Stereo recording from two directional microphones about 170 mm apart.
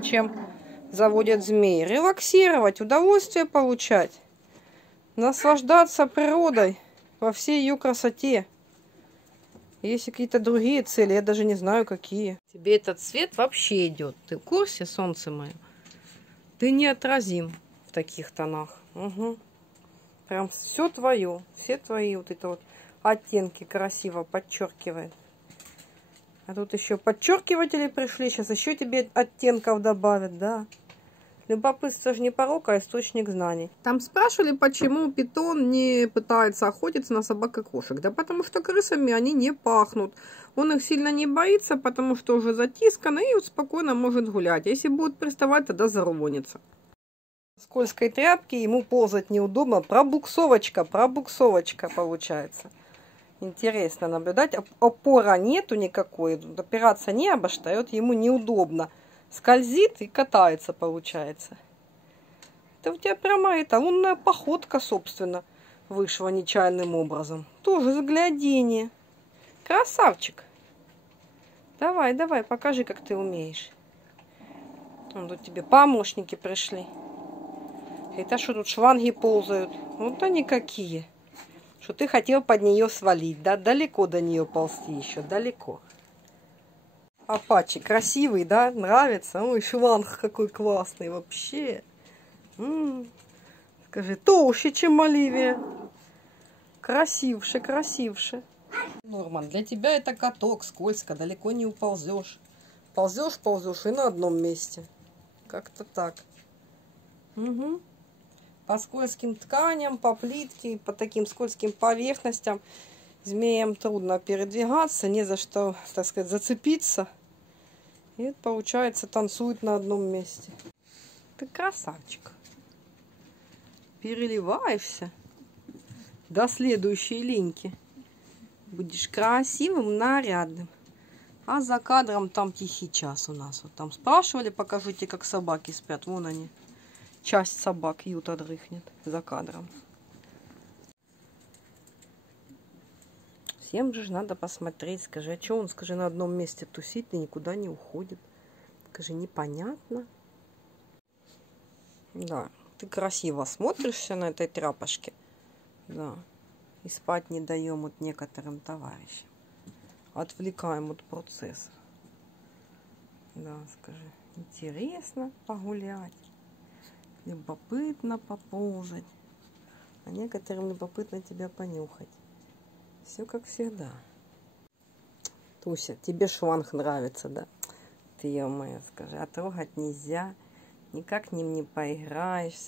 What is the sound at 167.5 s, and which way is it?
Speech, 20° left (ahead or behind).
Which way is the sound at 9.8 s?
Centre (ahead or behind).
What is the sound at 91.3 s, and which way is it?
Speech, 15° left (ahead or behind).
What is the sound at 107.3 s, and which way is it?
Speech, 40° right (ahead or behind).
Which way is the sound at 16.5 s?
20° left (ahead or behind).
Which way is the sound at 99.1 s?
35° right (ahead or behind).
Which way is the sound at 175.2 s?
20° left (ahead or behind).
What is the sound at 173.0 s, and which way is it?
Speech, 20° left (ahead or behind).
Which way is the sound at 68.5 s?
10° left (ahead or behind).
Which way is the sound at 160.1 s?
Centre (ahead or behind).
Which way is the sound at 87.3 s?
15° left (ahead or behind).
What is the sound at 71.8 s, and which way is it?
Speech, 5° left (ahead or behind).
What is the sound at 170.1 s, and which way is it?
Speech, 20° left (ahead or behind).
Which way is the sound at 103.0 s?
20° right (ahead or behind).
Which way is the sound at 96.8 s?
15° left (ahead or behind).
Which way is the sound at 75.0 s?
5° left (ahead or behind).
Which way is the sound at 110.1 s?
20° right (ahead or behind).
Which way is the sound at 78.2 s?
Centre (ahead or behind).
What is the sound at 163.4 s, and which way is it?
Speech, 10° left (ahead or behind).